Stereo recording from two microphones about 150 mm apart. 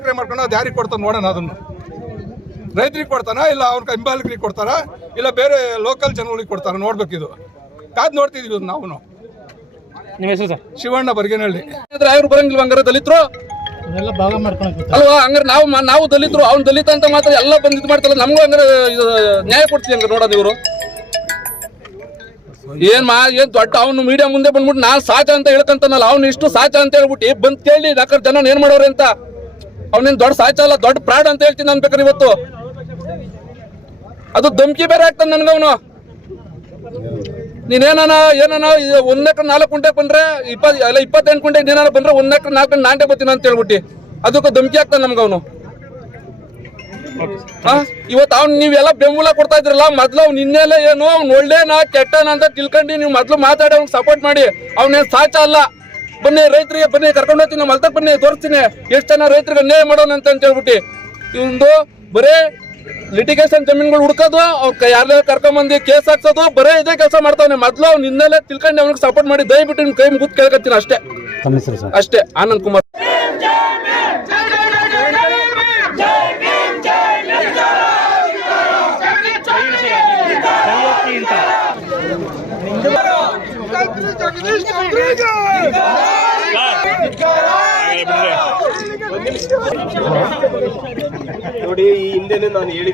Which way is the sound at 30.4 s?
40° right (ahead or behind).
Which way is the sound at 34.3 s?
10° right (ahead or behind).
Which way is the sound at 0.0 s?
5° right (ahead or behind).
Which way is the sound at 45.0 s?
10° right (ahead or behind).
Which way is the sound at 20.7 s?
90° right.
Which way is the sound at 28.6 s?
35° right (ahead or behind).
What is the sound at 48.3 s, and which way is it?
Speech, 5° right (ahead or behind).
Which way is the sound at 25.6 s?
35° right (ahead or behind).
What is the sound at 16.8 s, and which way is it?
A man's voice, 35° right (ahead or behind).